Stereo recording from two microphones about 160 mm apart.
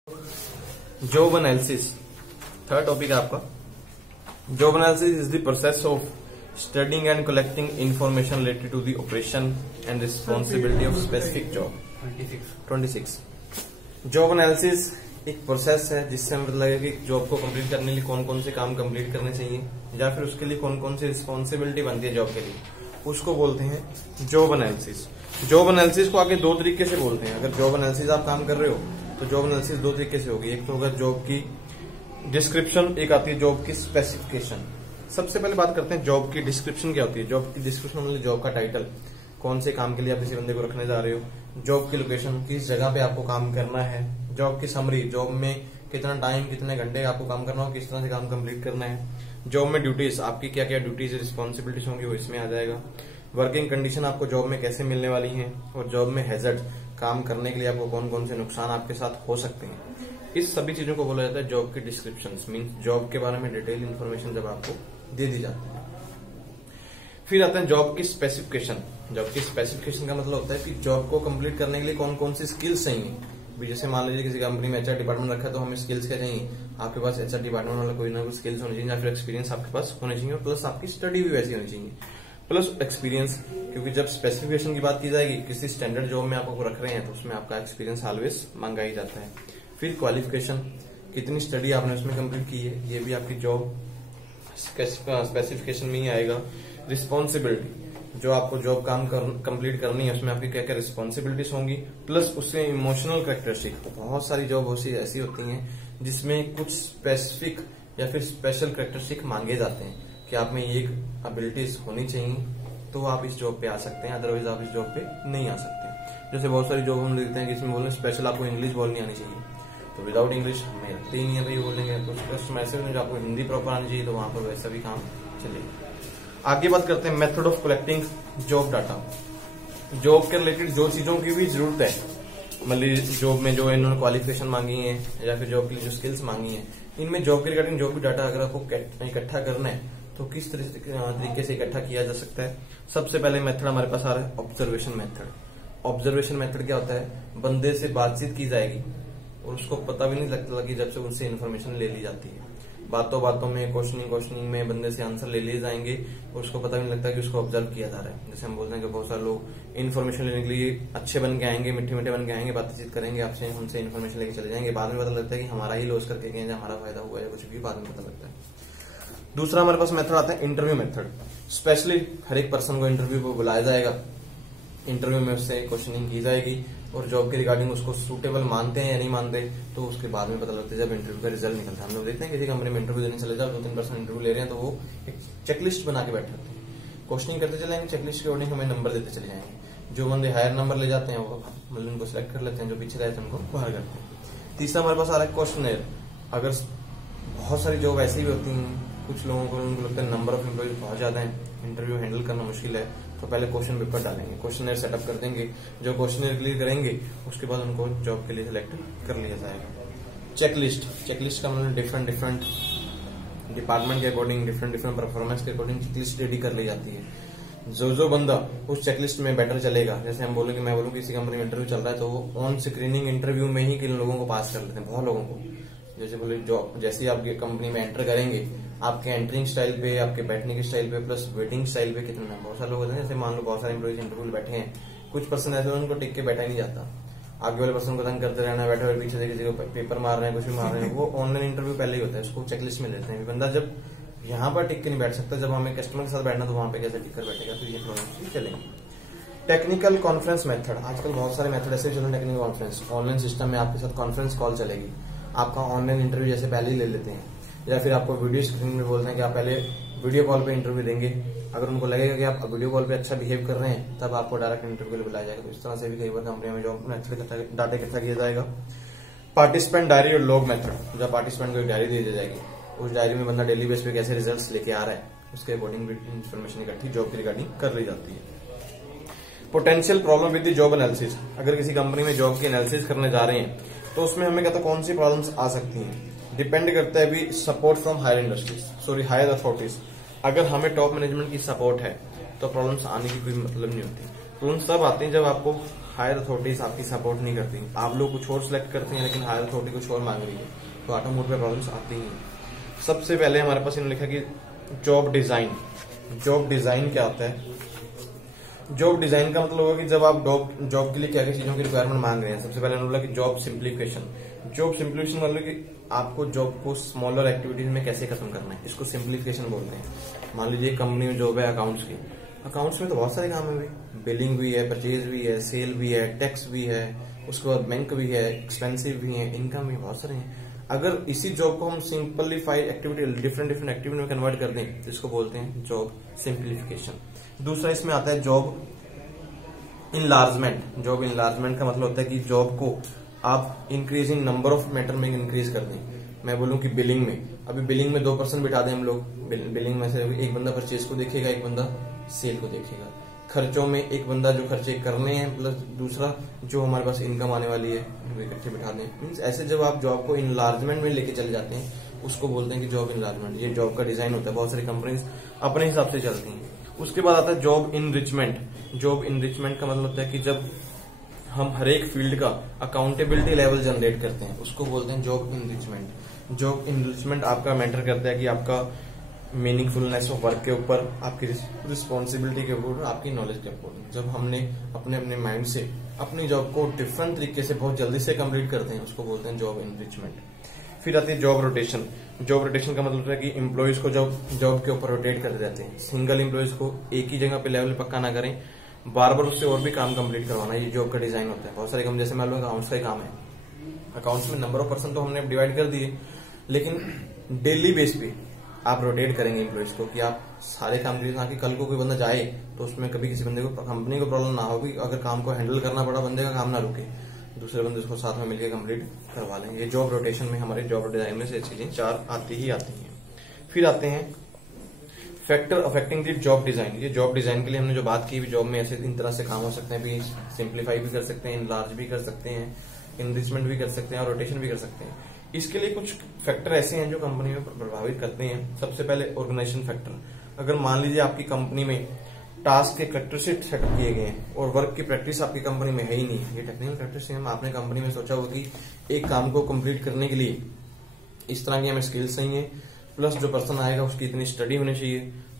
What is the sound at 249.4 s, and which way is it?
A man's voice, 15° right (ahead or behind).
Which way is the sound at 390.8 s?
10° right (ahead or behind).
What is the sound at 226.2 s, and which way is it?
A man's voice, 25° right (ahead or behind).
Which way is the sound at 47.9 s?
20° right (ahead or behind).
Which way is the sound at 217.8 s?
25° right (ahead or behind).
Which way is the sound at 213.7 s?
20° right (ahead or behind).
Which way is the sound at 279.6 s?
15° right (ahead or behind).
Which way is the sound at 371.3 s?
10° right (ahead or behind).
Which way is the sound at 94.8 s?
5° right (ahead or behind).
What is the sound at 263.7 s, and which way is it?
A man's voice, 20° right (ahead or behind).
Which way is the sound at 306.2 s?
20° right (ahead or behind).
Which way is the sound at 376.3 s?
25° right (ahead or behind).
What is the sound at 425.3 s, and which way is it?
Speech, 10° right (ahead or behind).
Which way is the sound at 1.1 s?
10° right (ahead or behind).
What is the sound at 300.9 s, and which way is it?
Speech, 20° right (ahead or behind).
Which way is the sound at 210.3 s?
25° right (ahead or behind).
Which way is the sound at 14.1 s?
15° right (ahead or behind).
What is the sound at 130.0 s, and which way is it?
A man's voice, 10° right (ahead or behind).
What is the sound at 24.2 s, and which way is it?
Speech, 15° right (ahead or behind).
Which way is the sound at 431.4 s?
15° right (ahead or behind).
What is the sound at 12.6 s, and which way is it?
A man's voice, 15° right (ahead or behind).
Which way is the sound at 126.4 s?
Centre (ahead or behind).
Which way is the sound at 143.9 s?
10° right (ahead or behind).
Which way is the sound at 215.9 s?
20° right (ahead or behind).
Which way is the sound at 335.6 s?
15° right (ahead or behind).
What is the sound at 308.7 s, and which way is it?
Speech, 15° right (ahead or behind).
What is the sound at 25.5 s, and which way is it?
A man's voice, centre (ahead or behind).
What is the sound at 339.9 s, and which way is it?
A man's voice, 15° right (ahead or behind).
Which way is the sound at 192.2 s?
25° right (ahead or behind).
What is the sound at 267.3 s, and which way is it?
A man's voice, 20° right (ahead or behind).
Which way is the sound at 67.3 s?
10° right (ahead or behind).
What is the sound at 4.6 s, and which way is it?
A man's voice, 15° right (ahead or behind).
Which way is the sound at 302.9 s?
5° right (ahead or behind).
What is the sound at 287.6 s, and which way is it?
Speech, 25° right (ahead or behind).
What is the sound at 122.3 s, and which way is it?
A man's voice, 15° right (ahead or behind).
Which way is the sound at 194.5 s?
20° right (ahead or behind).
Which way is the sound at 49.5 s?
Centre (ahead or behind).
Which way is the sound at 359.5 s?
20° right (ahead or behind).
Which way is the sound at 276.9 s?
20° right (ahead or behind).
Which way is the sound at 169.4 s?
20° right (ahead or behind).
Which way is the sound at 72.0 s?
20° right (ahead or behind).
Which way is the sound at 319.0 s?
20° right (ahead or behind).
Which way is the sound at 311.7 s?
20° right (ahead or behind).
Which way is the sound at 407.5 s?
20° right (ahead or behind).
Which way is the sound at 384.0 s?
25° right (ahead or behind).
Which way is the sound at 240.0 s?
20° right (ahead or behind).